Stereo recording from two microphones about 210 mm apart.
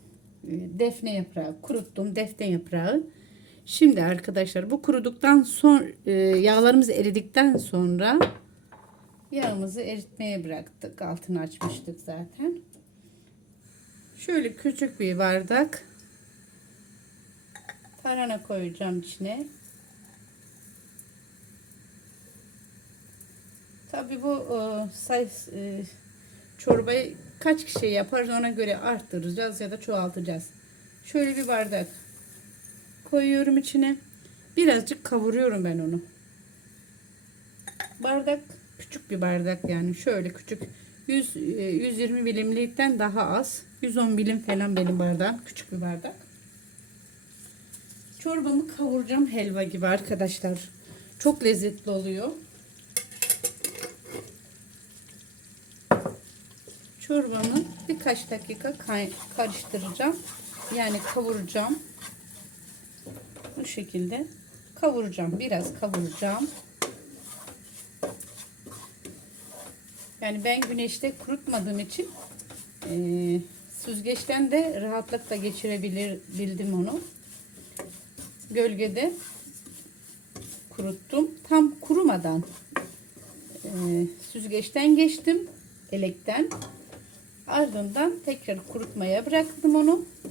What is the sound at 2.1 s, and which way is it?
Speech, 55° right (ahead or behind).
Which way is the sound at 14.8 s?
60° right (ahead or behind).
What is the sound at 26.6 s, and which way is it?
Speech, 55° right (ahead or behind).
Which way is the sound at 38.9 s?
60° right (ahead or behind).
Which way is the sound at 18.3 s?
40° right (ahead or behind).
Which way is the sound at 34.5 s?
60° right (ahead or behind).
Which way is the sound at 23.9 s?
35° right (ahead or behind).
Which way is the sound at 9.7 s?
40° right (ahead or behind).